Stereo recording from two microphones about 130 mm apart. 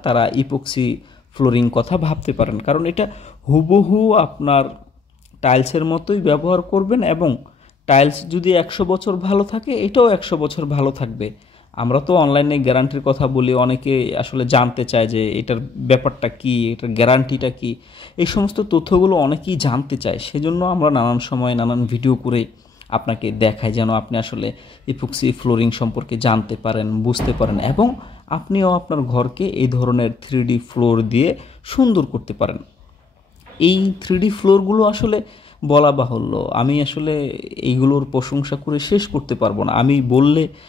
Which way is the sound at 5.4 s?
55° left (ahead or behind).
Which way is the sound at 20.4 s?
35° left (ahead or behind).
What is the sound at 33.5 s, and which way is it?
Speech, 45° left (ahead or behind).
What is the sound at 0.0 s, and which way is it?
Speech, 40° left (ahead or behind).